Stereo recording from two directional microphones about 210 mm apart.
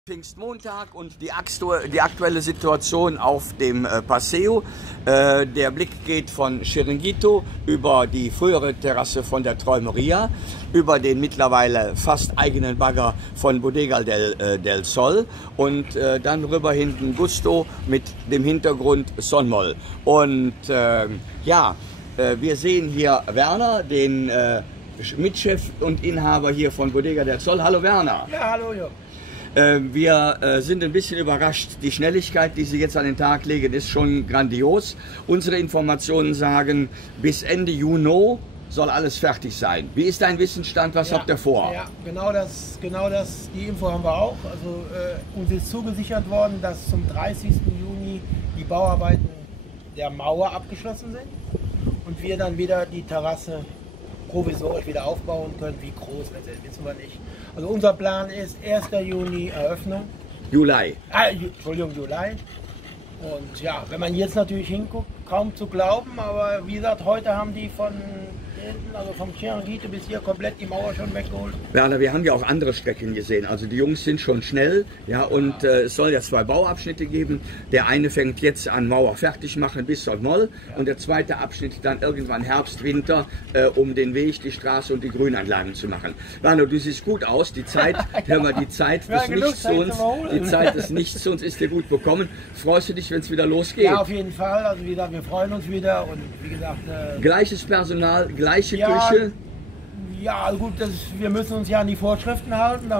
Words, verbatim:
Pfingstmontag und die, die aktuelle Situation auf dem äh, Paseo. Äh, der Blick geht von Chiringuito über die frühere Terrasse von der Träumeria, über den mittlerweile fast eigenen Bagger von Bodega del, äh, del Sol und äh, dann rüber hinten Gusto mit dem Hintergrund Sonmol. Und äh, ja, äh, wir sehen hier Werner, den äh, Mitchef und Inhaber hier von Bodega del Sol. Hallo Werner. Ja, hallo Jo. Wir sind ein bisschen überrascht. Die Schnelligkeit, die Sie jetzt an den Tag legen, ist schon grandios. Unsere Informationen sagen, bis Ende Juni soll alles fertig sein. Wie ist dein Wissensstand? Was ja, habt ihr vor? Ja, genau das, genau das, die Info haben wir auch. Also äh, uns ist zugesichert worden, dass zum dreißigsten Juni die Bauarbeiten der Mauer abgeschlossen sind und wir dann wieder die Terrasse provisorisch wieder aufbauen können. Wie groß letztendlich wissen wir nicht. Also unser Plan ist erster Juni Eröffnung. Juli. Ah, Entschuldigung, Juli. Und ja, wenn man jetzt natürlich hinguckt, kaum zu glauben, aber wie gesagt, heute haben die von hinten, also vom Chiringuito bis hier komplett die Mauer schon weggeholt. Werner, wir haben ja auch andere Strecken gesehen. Also die Jungs sind schon schnell, ja, und äh, es soll ja zwei Bauabschnitte geben. Der eine fängt jetzt an, Mauer fertig machen bis Sonmol, ja. Und der zweite Abschnitt dann irgendwann Herbst, Winter, äh, um den Weg, die Straße und die Grünanlagen zu machen. Werner, du siehst gut aus. Die Zeit, hör mal, die Zeit des Nichts zu uns, die Zeit des Nichts zu uns ist dir gut bekommen. Freust du dich, wenn es wieder losgeht? Ja, auf jeden Fall. Also wie gesagt, wir freuen uns wieder und wie gesagt... Äh, Gleiches Personal, gleiche ja, Küche? Ja, gut, das, wir müssen uns ja an die Vorschriften halten.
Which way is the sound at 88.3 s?
50° right (ahead or behind).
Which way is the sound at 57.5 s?
5° right (ahead or behind).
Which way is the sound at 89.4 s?
50° right (ahead or behind).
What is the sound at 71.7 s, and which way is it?
Speech, 45° right (ahead or behind).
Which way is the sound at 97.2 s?
50° right (ahead or behind).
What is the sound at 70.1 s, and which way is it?
Speech, 5° right (ahead or behind).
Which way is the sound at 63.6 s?
5° right (ahead or behind).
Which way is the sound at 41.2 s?
50° right (ahead or behind).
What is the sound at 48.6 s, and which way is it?
Speech, 5° right (ahead or behind).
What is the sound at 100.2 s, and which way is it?
A man's voice, 5° right (ahead or behind).